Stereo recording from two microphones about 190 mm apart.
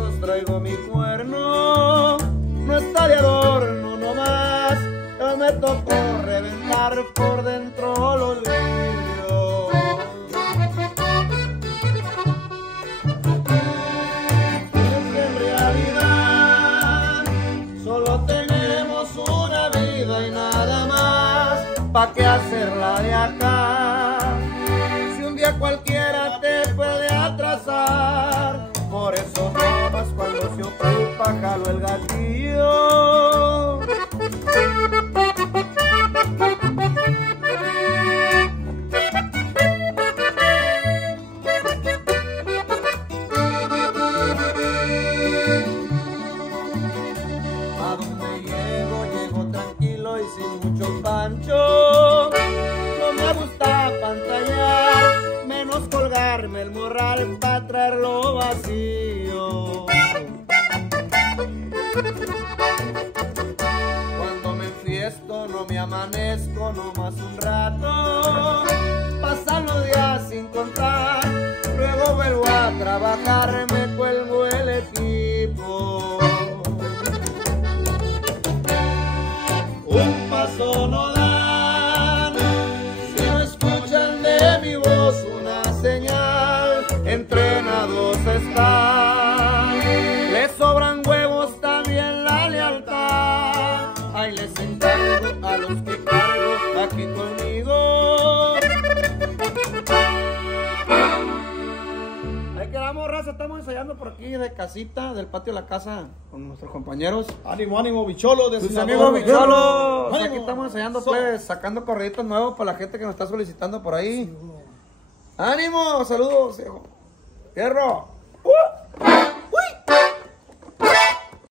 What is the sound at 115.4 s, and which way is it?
Speech, 20° left (ahead or behind).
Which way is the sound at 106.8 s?
60° left (ahead or behind).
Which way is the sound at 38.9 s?
5° left (ahead or behind).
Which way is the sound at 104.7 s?
65° left (ahead or behind).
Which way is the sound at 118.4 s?
5° left (ahead or behind).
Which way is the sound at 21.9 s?
5° left (ahead or behind).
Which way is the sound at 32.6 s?
15° left (ahead or behind).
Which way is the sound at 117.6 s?
10° left (ahead or behind).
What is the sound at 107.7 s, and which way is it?
A man's voice, 45° left (ahead or behind).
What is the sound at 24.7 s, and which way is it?
Accordion, 5° left (ahead or behind).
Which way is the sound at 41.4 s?
5° left (ahead or behind).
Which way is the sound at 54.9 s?
15° left (ahead or behind).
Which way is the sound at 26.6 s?
5° left (ahead or behind).